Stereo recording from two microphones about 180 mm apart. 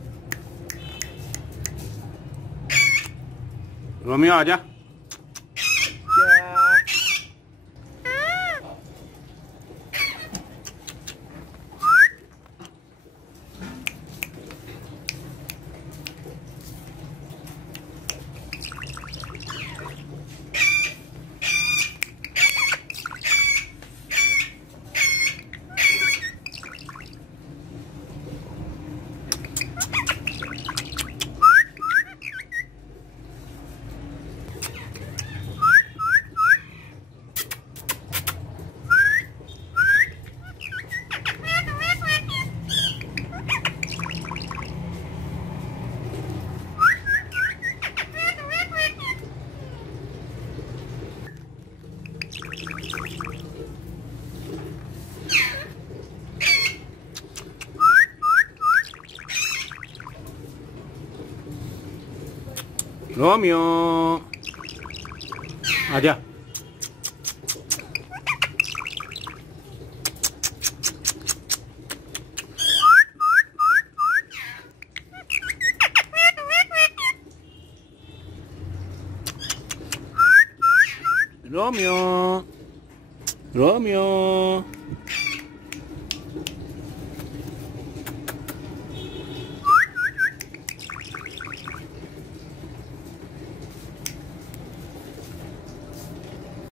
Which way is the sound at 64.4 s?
5° left (ahead or behind).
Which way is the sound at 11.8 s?
Centre (ahead or behind).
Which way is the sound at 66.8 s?
10° right (ahead or behind).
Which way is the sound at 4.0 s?
10° right (ahead or behind).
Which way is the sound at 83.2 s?
55° right (ahead or behind).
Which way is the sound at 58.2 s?
Centre (ahead or behind).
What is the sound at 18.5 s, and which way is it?
Gargling, 15° left (ahead or behind).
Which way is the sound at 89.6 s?
Centre (ahead or behind).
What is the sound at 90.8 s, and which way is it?
Whale vocalization, 20° left (ahead or behind).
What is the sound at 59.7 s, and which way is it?
Music, centre (ahead or behind).